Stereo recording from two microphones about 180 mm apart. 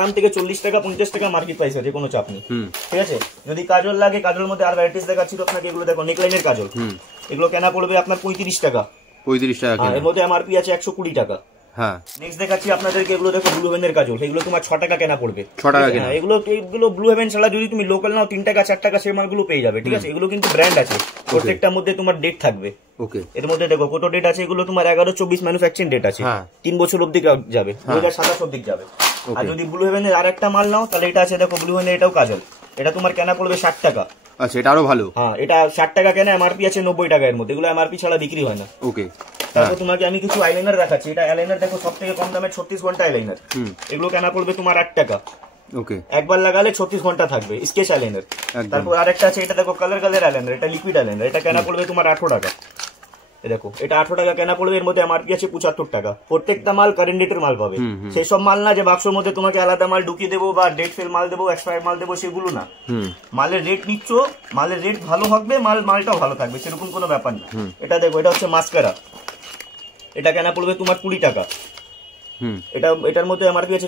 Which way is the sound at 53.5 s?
35° left (ahead or behind).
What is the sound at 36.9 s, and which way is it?
A man's voice, 40° left (ahead or behind).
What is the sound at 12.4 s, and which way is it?
A man's voice, 5° left (ahead or behind).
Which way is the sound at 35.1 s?
45° left (ahead or behind).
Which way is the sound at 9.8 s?
30° left (ahead or behind).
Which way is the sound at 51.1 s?
35° left (ahead or behind).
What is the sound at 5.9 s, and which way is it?
Speech, 30° left (ahead or behind).